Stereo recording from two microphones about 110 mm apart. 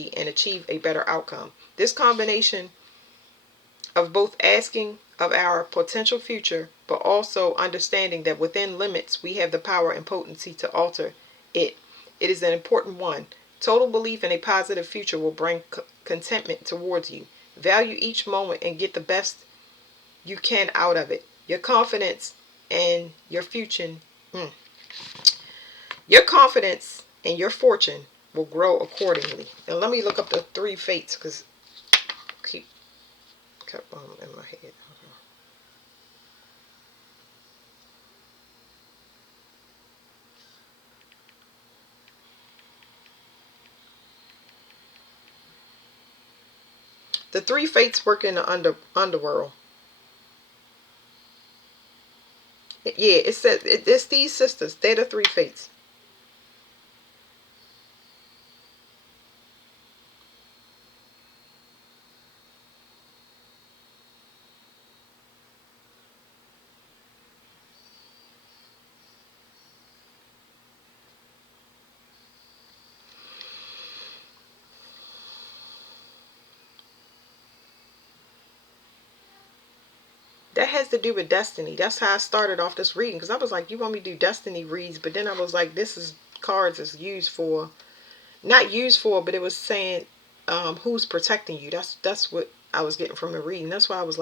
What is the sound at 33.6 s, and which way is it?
Speech, 25° right (ahead or behind).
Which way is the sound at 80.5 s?
25° right (ahead or behind).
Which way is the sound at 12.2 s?
25° right (ahead or behind).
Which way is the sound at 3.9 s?
30° right (ahead or behind).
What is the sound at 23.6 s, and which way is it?
Speech, 25° right (ahead or behind).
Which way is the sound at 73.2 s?
25° right (ahead or behind).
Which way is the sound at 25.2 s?
25° right (ahead or behind).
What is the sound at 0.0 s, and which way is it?
Speech, 25° right (ahead or behind).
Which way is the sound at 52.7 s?
20° right (ahead or behind).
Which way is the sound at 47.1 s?
25° right (ahead or behind).